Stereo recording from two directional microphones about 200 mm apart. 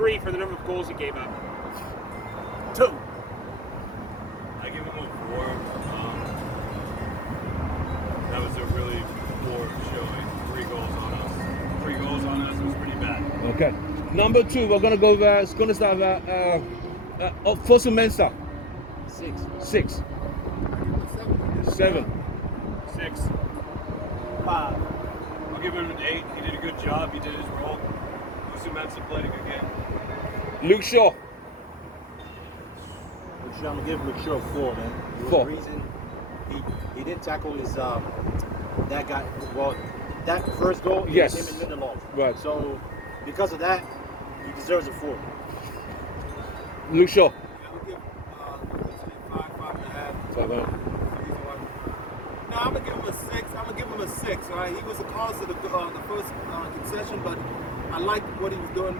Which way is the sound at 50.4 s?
45° left (ahead or behind).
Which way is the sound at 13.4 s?
45° left (ahead or behind).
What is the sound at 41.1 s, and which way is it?
Speech, 45° left (ahead or behind).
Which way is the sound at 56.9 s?
10° left (ahead or behind).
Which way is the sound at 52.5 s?
10° left (ahead or behind).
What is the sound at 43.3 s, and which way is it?
Speech, 15° left (ahead or behind).